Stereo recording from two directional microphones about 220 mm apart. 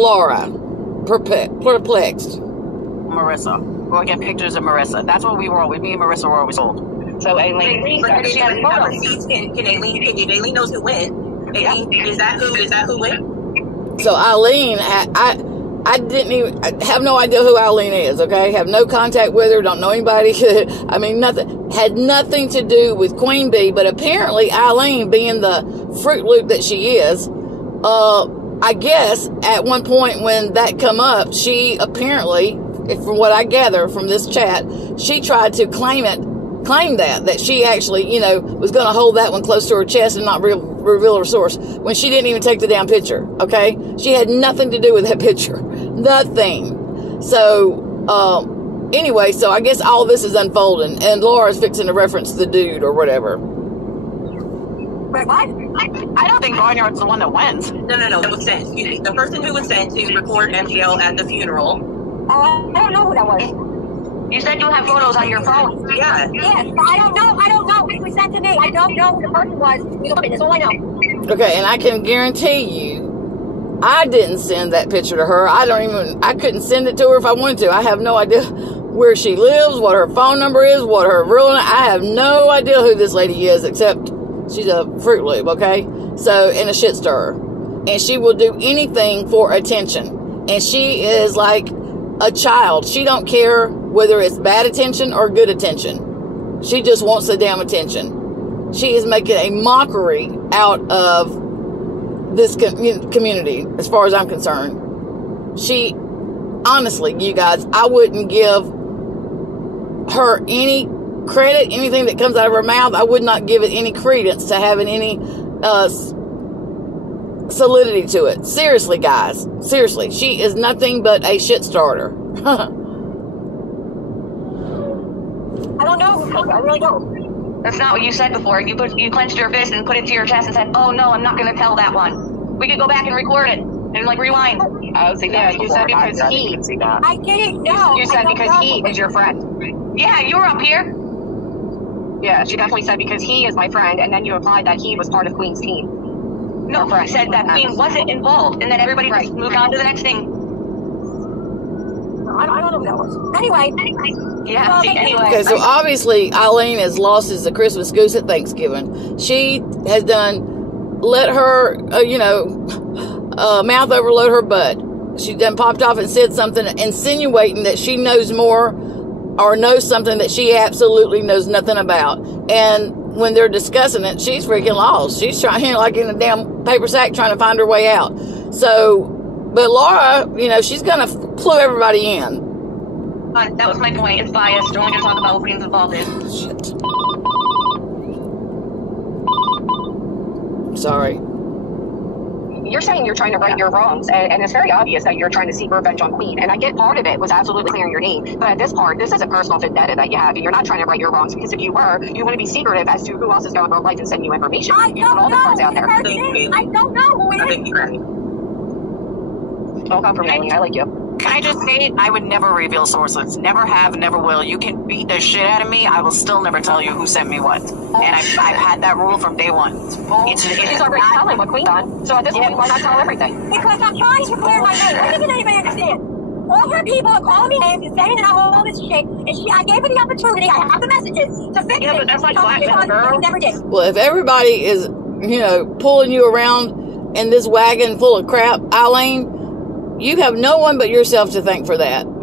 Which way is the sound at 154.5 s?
50° left (ahead or behind).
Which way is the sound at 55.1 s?
55° left (ahead or behind).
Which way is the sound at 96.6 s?
10° right (ahead or behind).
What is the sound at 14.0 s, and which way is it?
A woman's voice, 10° right (ahead or behind).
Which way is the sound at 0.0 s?
20° right (ahead or behind).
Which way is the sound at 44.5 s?
15° right (ahead or behind).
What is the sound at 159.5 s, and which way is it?
Speech, centre (ahead or behind).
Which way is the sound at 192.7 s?
55° left (ahead or behind).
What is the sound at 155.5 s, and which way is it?
Speech, centre (ahead or behind).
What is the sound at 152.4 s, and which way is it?
Speech, 50° left (ahead or behind).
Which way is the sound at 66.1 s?
50° left (ahead or behind).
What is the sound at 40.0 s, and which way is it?
Speech, 15° right (ahead or behind).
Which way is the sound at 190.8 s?
10° right (ahead or behind).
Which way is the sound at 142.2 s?
50° left (ahead or behind).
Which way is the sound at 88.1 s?
10° right (ahead or behind).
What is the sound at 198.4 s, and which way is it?
Speech, 55° left (ahead or behind).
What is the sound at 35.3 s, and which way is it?
Speech, 15° right (ahead or behind).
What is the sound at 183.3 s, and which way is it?
Speech, 50° left (ahead or behind).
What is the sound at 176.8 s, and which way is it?
Speech, 5° right (ahead or behind).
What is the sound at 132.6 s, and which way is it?
Speech, 50° left (ahead or behind).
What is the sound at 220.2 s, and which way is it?
Speech, 55° left (ahead or behind).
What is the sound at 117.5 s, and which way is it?
Speech, 10° right (ahead or behind).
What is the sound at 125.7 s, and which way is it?
A woman's voice, 55° left (ahead or behind).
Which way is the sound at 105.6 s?
10° right (ahead or behind).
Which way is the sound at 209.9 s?
55° left (ahead or behind).